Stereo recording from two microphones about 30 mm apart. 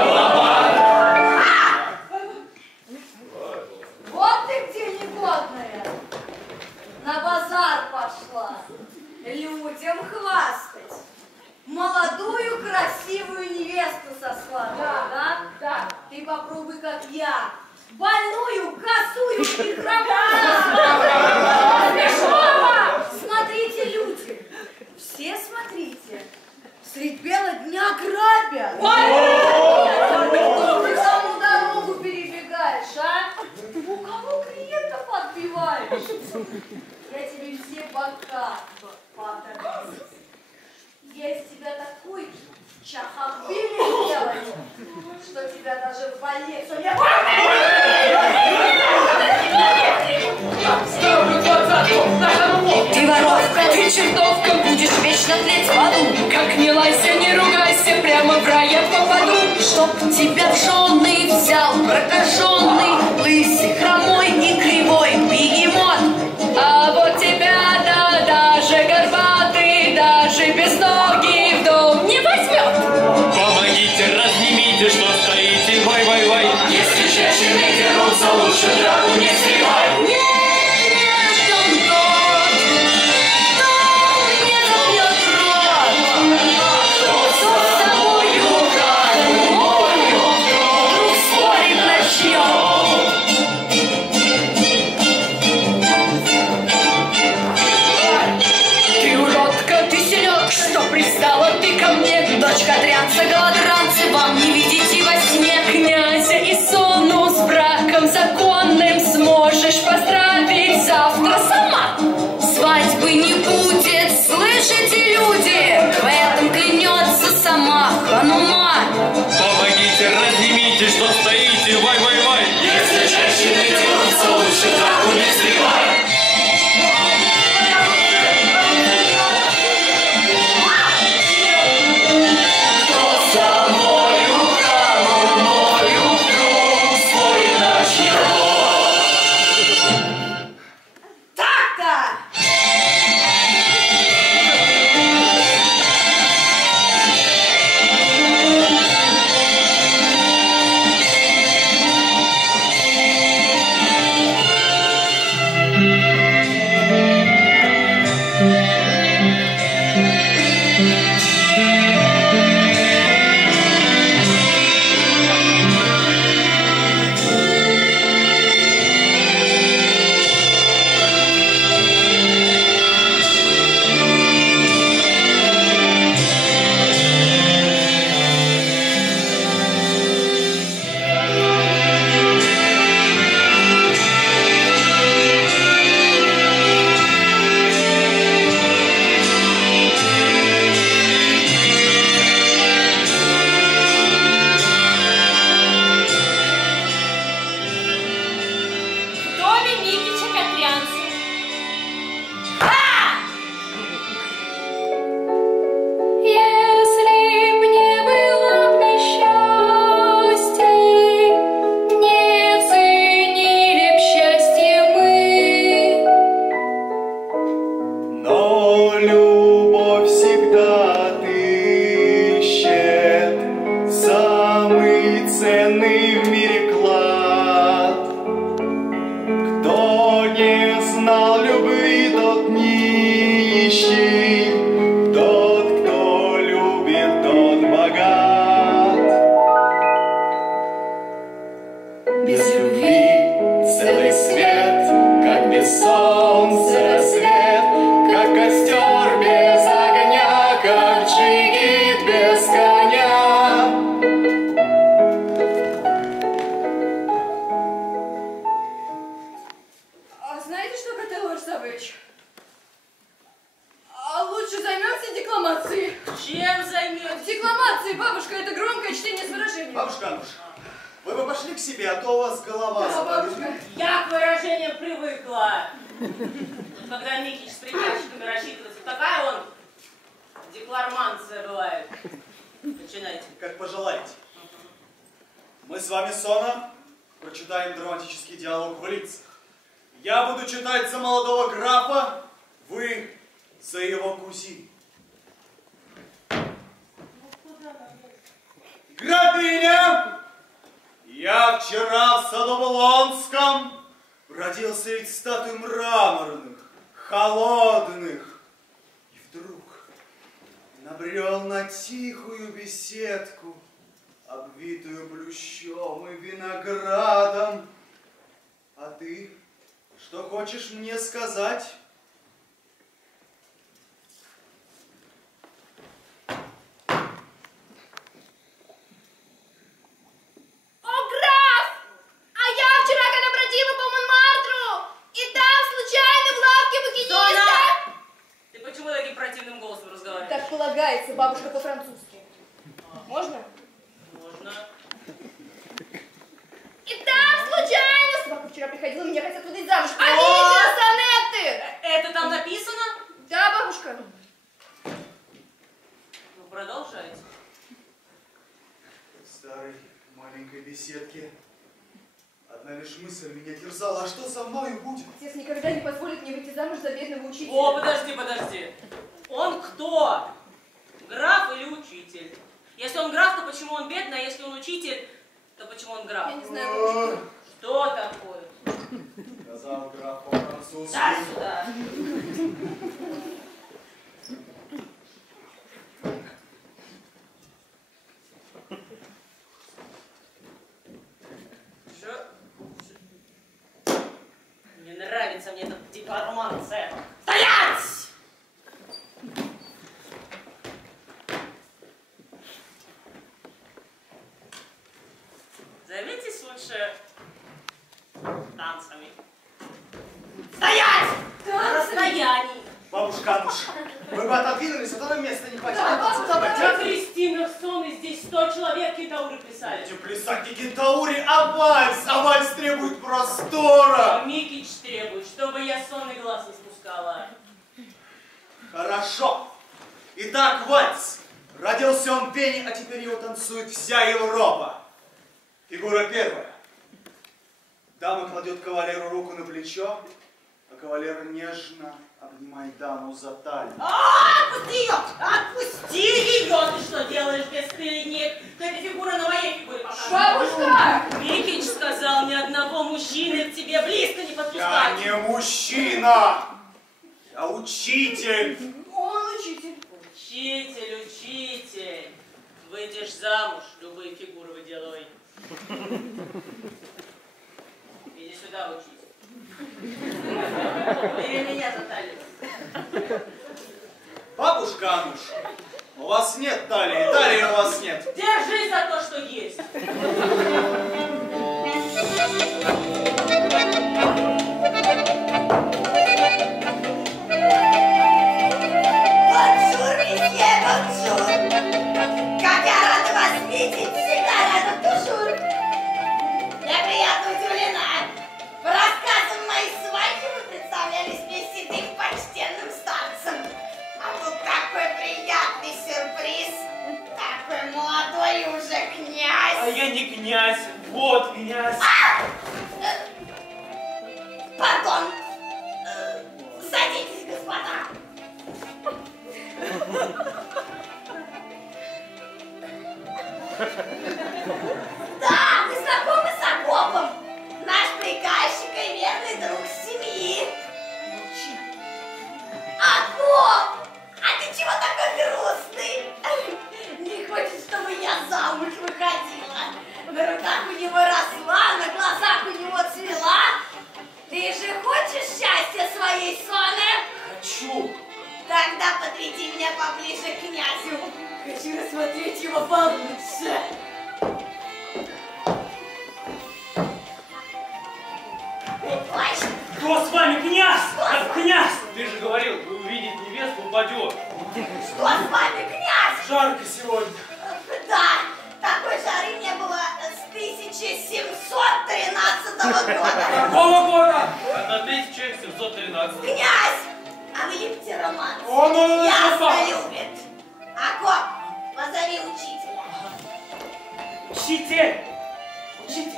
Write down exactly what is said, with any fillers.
Вот ты где негодная. На базар пошла. Людям хвастать. Молодую красивую невесту сослала, да, да? Да. Ты попробуй, как я. Больную, косую и хромую. Смотрите, люди. Все смотрите. Средь бела дня грабят. Ты саму дорогу перебегаешь, а? У кого клиентов отбиваешь? Я тебе все бока подрезаю. Я из тебя такой чахабили делаю, что тебя даже в больницу не... Ты воровка, ты чертовка, будешь вечно тлеть в аду. Как не лайся, не ругайся, прямо в рай я попаду. Чтоб тебя в жены взял прокаженный, лысый, хромой и кривой бегемот. А вот тебя, да, даже горбатый, даже без ноги в дом не возьмет. Помогите, разнимите, что стоите, вай-вай-вай. Если женщины дерутся, лучше драку не сливай. Не, не ждем тот, кто не забьет рот, кто с собою хромою вдруг спорить начнет. Что пристала ты ко мне, дочка дрянца, голодранцы, вам не видите во сне. Князя и сону с браком законным сможешь поздравить завтра сама. Свадьбы не будет, слышите, люди, в этом клянется сама Ханума. Помогите, разнимите, что стоите, вай-вай-вай. Если женщины дерутся, лучше драку не сливай. И вдруг набрел на тихую беседку, обвитую плющом и виноградом. А ты что хочешь мне сказать? Полагается, бабушка по-французски. Можно? Можно. И там случайно... Собака вчера приходила, меня хотят выдать замуж. А видите сонеты? Это там написано? Да, бабушка. Ну, продолжайте. В старой маленькой беседке одна лишь мысль меня терзала. А что со мною будет? Отец никогда не позволит мне выйти замуж за бедного учителя. О, подожди, подожди. Он кто? Граф или учитель? Если он граф, то почему он бедный, а если он учитель, то почему он граф? Я не знаю. Что такое? Сказал граф по-французски. Да, сюда. Что? Не нравится мне эта деформация. Стоять! Займитесь лучше танцами. Стоять! На расстоянии. Бабушка Ануша, вы бы отодвинулись, а то нам места не хватит. На крестинах сонных здесь сто человек кентауры плясали. Эти плясать не кентауры, а вальс. А вальс требует простора. А Микич требует, чтобы я сонный глаз не спускала. Хорошо. Итак, вальс. Родился он в Вене, а теперь его танцует вся Европа. Фигура первая. Дама кладет кавалеру руку на плечо, а кавалер нежно обнимает даму за талию. А, отпусти ее! Отпусти ее! Ты что делаешь, бесстыдник? Эта фигура на моей фигуре показывает. Бабушка! Микич сказал, ни одного мужчины к тебе близко не подпускать. Я не мужчина! Я учитель! Он учитель. Учитель, учитель. Выйдешь замуж, любые фигуры выделывай. Иди сюда, учись. Бери меня за талию. Бабушка Ануша, у вас нет талии, талии у вас нет. Держись за то, что есть. Бонжур, месье, бонжур. Как я рада вас видеть, всегда рада, тужур. Я приятно удивлена. По рассказам моей свадьбы вы представлялись мне седым почтенным старцем. А тут такой приятный сюрприз. Такой молодой уже князь. А я не князь, вот князь. А! Пардон. Садитесь, господа. Да, вы знакомы с Акопом, наш приказчик и верный друг семьи. Акоп, а ты чего такой грустный? Не хочет, чтобы я замуж выходила. На руках у него росла, на глазах у него цвела. Ты же хочешь счастья своей Соне? Хочу. Тогда подведи меня поближе к князю. Хочу рассмотреть его получше. Ой. Кто с вами, князь? Как князь? Ты же говорил, вы увидеть невесту упадет. Что с вами, князь? Жарко сегодня. Да, такой жары не было с тысяча семьсот тринадцатого года. Какого года? Это тысяча семьсот тринадцатый. Князь! А вы любите романс? Он, он, он, Ясно любит. Акоп, позови учителя. Учитель! Учитель!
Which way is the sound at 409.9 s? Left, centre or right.
Centre.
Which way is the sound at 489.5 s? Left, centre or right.
Centre.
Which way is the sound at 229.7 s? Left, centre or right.
Centre.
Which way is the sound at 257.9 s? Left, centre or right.
Centre.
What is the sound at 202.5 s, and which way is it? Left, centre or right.
Music, centre.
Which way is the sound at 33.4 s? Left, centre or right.
Centre.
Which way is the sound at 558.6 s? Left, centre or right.
Centre.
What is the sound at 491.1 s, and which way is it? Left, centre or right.
Music, centre.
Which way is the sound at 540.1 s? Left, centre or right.
Centre.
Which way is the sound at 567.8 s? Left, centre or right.
Centre.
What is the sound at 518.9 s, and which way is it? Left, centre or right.
Music, centre.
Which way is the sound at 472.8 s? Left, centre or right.
Centre.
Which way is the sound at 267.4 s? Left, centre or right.
Centre.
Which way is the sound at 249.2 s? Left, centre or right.
Centre.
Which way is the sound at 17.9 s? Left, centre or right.
Centre.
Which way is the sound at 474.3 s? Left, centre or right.
Centre.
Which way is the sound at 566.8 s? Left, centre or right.
Centre.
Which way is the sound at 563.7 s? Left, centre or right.
Centre.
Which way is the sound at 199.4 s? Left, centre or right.
Centre.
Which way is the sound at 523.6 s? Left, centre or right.
Centre.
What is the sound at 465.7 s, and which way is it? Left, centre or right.
Speech, right.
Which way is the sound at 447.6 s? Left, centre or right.
Centre.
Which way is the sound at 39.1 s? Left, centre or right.
Centre.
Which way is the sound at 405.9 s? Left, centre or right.
Centre.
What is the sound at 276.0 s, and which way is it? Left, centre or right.
Speech, left.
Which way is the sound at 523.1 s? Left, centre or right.
Right.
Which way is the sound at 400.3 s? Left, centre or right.
Centre.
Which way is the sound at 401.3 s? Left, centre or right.
Right.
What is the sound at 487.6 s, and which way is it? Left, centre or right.
Music, right.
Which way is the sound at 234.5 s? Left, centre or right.
Centre.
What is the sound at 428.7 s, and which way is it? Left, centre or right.
A man's voice, centre.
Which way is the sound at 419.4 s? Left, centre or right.
Centre.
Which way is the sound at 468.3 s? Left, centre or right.
Centre.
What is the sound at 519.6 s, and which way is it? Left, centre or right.
Chuckle, right.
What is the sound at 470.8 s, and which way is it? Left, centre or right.
Chatter, centre.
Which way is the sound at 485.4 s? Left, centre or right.
Centre.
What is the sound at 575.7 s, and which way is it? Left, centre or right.
A woman's voice, centre.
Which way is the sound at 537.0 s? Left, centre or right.
Centre.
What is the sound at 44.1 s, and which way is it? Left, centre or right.
Chuckle, centre.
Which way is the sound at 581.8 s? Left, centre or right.
Centre.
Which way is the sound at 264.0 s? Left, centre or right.
Centre.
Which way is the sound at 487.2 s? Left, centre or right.
Right.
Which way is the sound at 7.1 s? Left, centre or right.
Centre.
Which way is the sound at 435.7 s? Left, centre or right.
Centre.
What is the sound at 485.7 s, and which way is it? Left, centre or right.
Music, right.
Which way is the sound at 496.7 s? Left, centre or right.
Centre.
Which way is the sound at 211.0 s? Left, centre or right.
Centre.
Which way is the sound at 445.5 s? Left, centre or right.
Centre.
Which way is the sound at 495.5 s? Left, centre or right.
Right.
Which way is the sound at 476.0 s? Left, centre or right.
Centre.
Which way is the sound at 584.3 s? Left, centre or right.
Right.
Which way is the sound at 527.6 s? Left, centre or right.
Centre.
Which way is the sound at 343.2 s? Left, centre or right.
Centre.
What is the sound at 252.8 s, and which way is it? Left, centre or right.
Music, centre.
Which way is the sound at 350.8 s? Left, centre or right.
Centre.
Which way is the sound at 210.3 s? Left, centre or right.
Right.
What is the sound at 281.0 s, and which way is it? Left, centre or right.
A man's voice, centre.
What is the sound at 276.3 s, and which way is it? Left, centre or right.
A woman's voice, centre.